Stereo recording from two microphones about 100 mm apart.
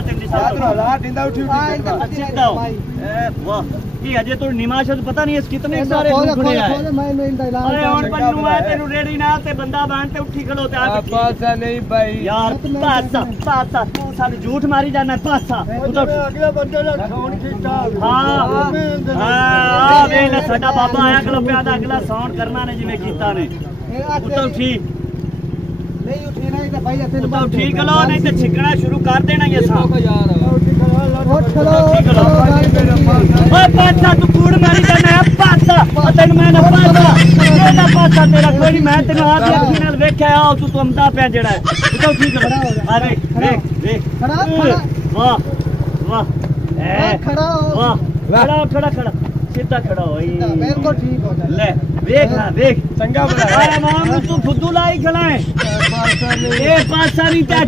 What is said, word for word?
की अजय तो निमाश पता नहीं कितने सारे रेडी ना बंदा बांधते उठी खड़ो नहीं भाई यार पासा पासा तू सारे झूठ मारी जाना पासा हाँ साडा बाबा आया खलोपिया अगला साउंड करना ने जिवें कीता ने उठो ठीक नहीं उठी नहीं तो भाई ऐसे उठो ठीक लो नहीं तो छिकना शुरू कर देना ये साहब यार उठ खलो ओए पासा तू कूड़ मारी जाना है पासा तन मैं ना पासा तेरा पासा तेरा कोई नहीं मैं तेनु आप अखी नाल वेख्या आ तू तुमदा पे जेड़ा है उठो ठीक खड़ा हो जा अरे देख देख खड़ा वाह वाह ए खड़ा हो वाह खड़ा खड़ा खड़ा सीधा खड़ा हो मेरे को ठीक हो जा ले देख ना देख चंगा बड़ा अरे मां तू फुद्दू लाई खड़ा है ए पासा नहीं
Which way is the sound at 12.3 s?
5° right (ahead or behind).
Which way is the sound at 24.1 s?
Centre (ahead or behind).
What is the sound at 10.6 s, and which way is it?
Speech, 5° left (ahead or behind).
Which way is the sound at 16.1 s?
40° left (ahead or behind).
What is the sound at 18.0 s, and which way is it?
Speech, centre (ahead or behind).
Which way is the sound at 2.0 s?
Centre (ahead or behind).